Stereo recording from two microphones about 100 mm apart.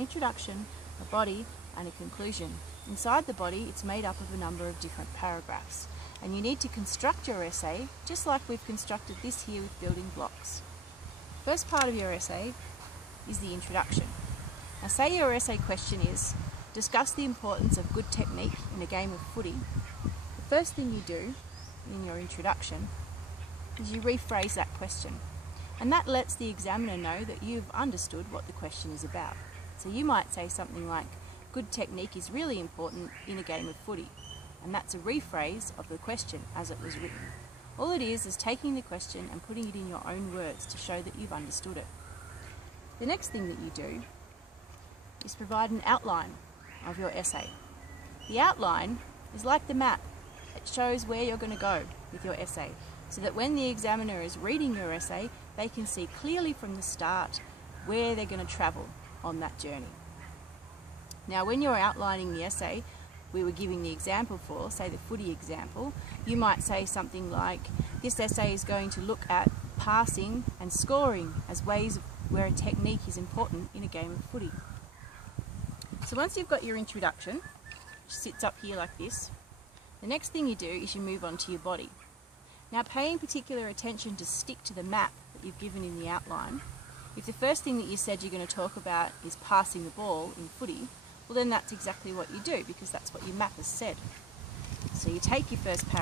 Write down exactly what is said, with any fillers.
introduction, a body and a conclusion. Inside the body, it's made up of a number of different paragraphs, and you need to construct your essay just like we've constructed this here with building blocks. First part of your essay is the introduction. Now say your essay question is, discuss the importance of good technique in a game of footy. The first thing you do in your introduction is you rephrase that question, and that lets the examiner know that you've understood what the question is about. So you might say something like, good technique is really important in a game of footy, and that's a rephrase of the question as it was written. All it is is taking the question and putting it in your own words to show that you've understood it. The next thing that you do is provide an outline of your essay. The outline is like the map. It shows where you're going to go with your essay, so that when the examiner is reading your essay, they can see clearly from the start where they're going to travel on that journey. Now when you're outlining the essay we were giving the example for, say the footy example, you might say something like, this essay is going to look at passing and scoring as ways where a technique is important in a game of footy. So once you've got your introduction, which sits up here like this, the next thing you do is you move on to your body. Now paying particular attention to stick to the map that you've given in the outline, if the first thing that you said you're going to talk about is passing the ball in footy, well then that's exactly what you do, because that's what your map has said. So you take your first paragraph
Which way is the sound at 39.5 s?
45° left (ahead or behind).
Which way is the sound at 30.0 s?
60° left (ahead or behind).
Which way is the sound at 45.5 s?
65° left (ahead or behind).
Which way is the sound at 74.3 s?
45° left (ahead or behind).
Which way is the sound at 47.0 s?
70° left (ahead or behind).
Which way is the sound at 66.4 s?
70° left (ahead or behind).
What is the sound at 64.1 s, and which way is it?
Speech, 55° left (ahead or behind).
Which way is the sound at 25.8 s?
55° left (ahead or behind).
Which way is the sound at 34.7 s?
50° left (ahead or behind).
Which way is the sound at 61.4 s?
50° left (ahead or behind).